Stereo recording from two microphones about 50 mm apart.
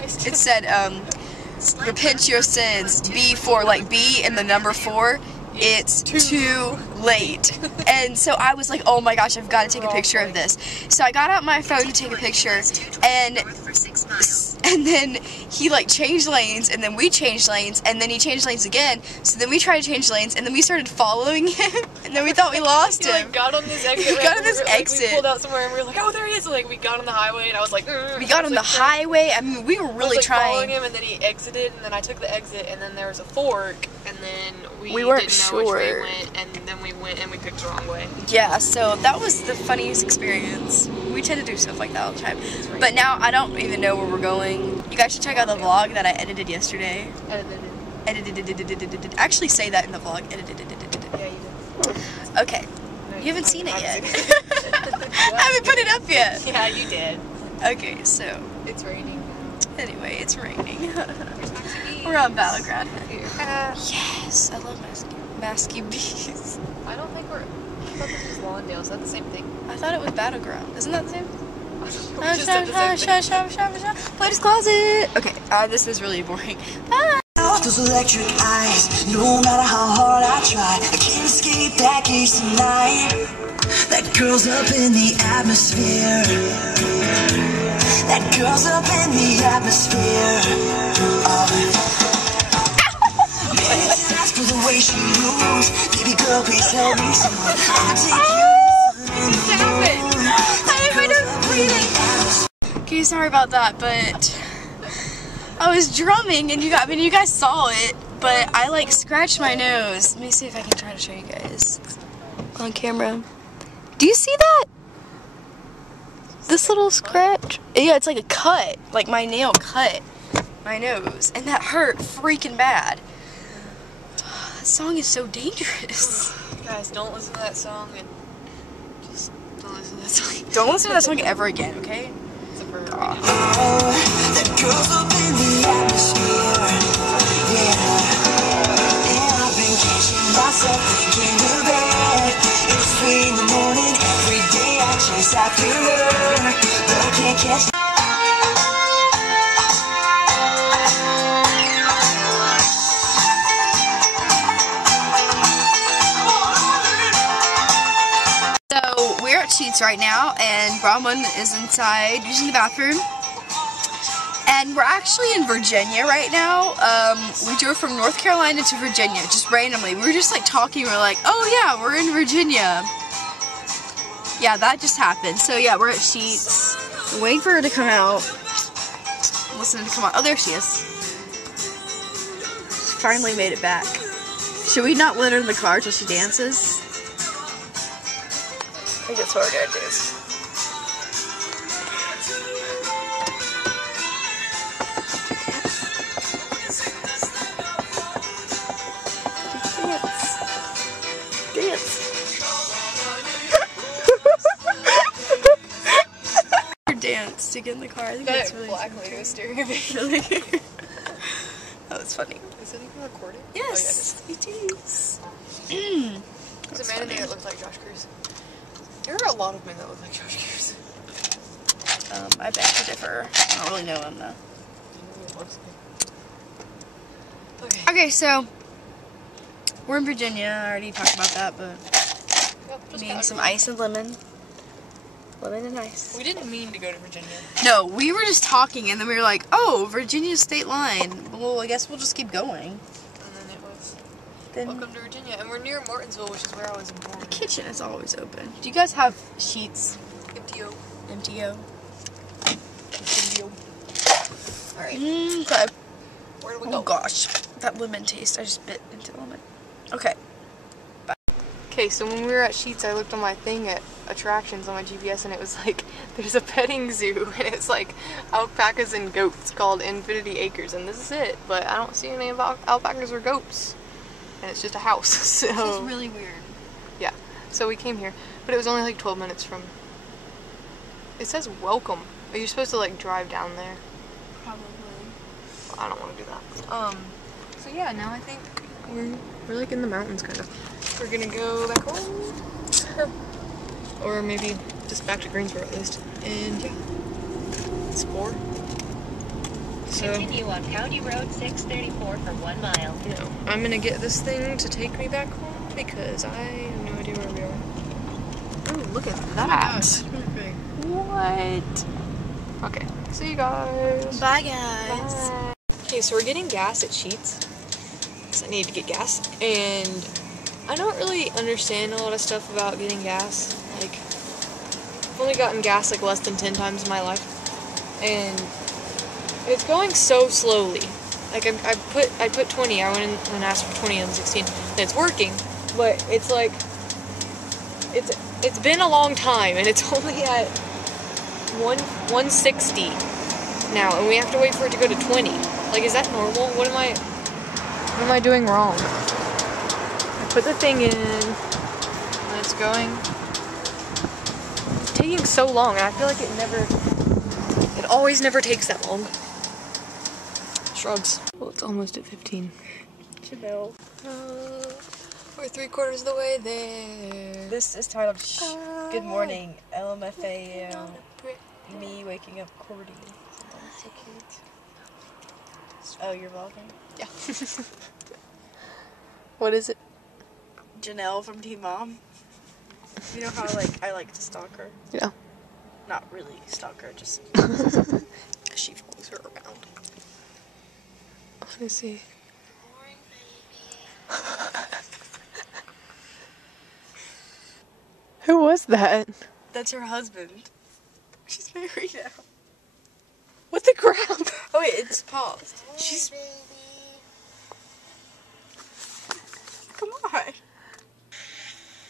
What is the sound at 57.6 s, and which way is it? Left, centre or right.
Speech, centre.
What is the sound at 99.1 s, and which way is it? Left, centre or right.
Music, right.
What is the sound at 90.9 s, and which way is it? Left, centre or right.
Speech, right.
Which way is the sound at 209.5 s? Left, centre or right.
Centre.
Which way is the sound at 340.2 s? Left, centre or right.
Right.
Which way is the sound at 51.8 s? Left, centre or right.
Centre.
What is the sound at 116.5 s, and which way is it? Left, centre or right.
Speech, centre.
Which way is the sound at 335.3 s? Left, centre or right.
Right.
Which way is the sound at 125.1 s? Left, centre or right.
Centre.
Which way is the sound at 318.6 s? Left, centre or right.
Right.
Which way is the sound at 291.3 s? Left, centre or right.
Right.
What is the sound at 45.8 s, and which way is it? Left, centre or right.
Speech, centre.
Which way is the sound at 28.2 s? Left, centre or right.
Centre.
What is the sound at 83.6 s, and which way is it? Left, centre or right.
Music, left.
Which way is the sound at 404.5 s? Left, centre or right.
Left.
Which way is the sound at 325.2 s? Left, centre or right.
Centre.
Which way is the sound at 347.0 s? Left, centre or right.
Right.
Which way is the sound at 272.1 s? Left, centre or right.
Centre.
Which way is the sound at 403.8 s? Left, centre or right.
Right.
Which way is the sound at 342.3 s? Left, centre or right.
Centre.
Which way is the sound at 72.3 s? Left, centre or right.
Right.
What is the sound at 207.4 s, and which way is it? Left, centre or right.
Speech, centre.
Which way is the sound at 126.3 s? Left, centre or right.
Right.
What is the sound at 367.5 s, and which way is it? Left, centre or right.
Speech, left.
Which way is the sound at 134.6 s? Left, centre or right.
Right.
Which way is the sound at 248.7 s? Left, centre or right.
Right.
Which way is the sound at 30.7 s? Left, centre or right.
Right.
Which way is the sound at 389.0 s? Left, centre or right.
Centre.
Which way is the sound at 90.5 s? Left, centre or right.
Centre.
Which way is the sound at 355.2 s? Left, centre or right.
Left.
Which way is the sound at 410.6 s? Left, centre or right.
Centre.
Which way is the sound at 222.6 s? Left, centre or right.
Centre.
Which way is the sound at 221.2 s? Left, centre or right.
Right.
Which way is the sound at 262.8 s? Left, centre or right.
Right.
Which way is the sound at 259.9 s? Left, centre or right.
Centre.